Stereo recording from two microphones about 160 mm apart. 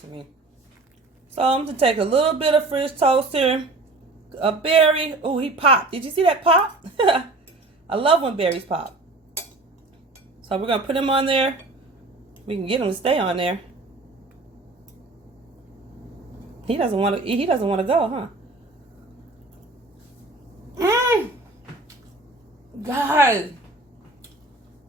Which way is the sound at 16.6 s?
35° right (ahead or behind).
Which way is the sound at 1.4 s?
40° right (ahead or behind).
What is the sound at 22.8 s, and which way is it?
A woman's voice, 15° right (ahead or behind).